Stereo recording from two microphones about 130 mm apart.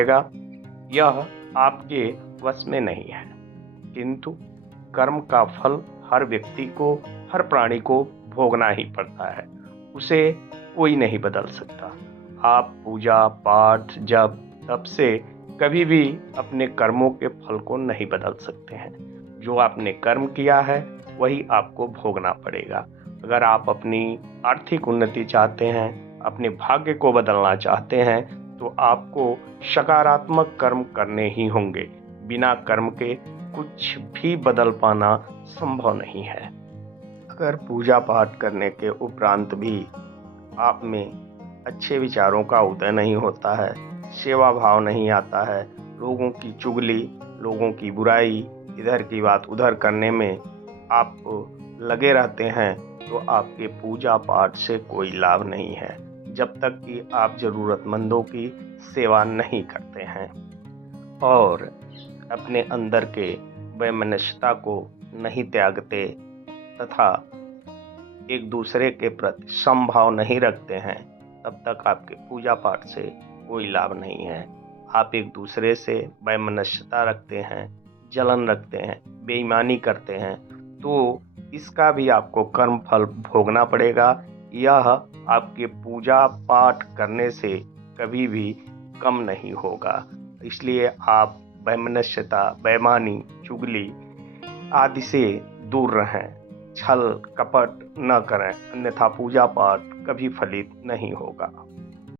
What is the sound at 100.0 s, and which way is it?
Speech, 20° right (ahead or behind).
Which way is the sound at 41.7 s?
20° right (ahead or behind).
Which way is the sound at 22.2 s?
15° right (ahead or behind).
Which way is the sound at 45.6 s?
90° right.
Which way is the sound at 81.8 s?
20° right (ahead or behind).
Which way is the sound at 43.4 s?
25° right (ahead or behind).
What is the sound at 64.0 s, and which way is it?
Speech, 20° right (ahead or behind).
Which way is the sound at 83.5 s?
20° right (ahead or behind).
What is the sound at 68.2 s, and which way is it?
Speech, 20° right (ahead or behind).